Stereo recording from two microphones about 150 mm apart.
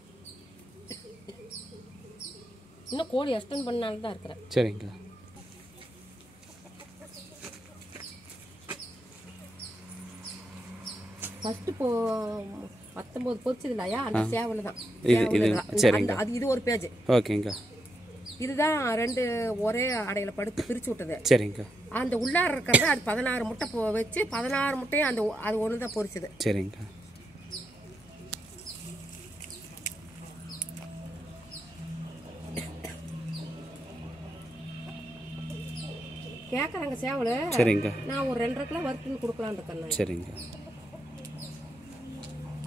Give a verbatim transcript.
இன்னும் கோழி அஸ்டன் பண்ணால தான் இருக்கறேன். சரிங்க. ஃபர்ஸ்ட் போ பத்தொன்பது பொரிச்சதுலயா அந்த சேவல தான். இது இது சரிங்க. அது இது ஒரு பேஜ். ஓகேங்க. இதுதான் ரெண்டு ஒரே அடையில படுத்து பிரிச்சு விட்டது. சரிங்க. அந்த உள்ளார இருக்கறது அது பதினாறு முட்டை வச்சு பதினாறு முட்டையும் அந்த அது ஒண்ணு தான் பொரிச்சது. சரிங்க. கேக்குறாங்க சேவல. சரிங்க. நான் ஒரு ரெண்டரை கிலோ வறுத்து கொடுக்கலாம்னு இருக்கேன். சரிங்க.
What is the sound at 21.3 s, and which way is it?
Speech, centre (ahead or behind).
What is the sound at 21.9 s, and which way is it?
Speech, 10° left (ahead or behind).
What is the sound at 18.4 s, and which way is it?
Speech, 20° left (ahead or behind).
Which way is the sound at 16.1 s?
20° left (ahead or behind).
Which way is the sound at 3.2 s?
35° left (ahead or behind).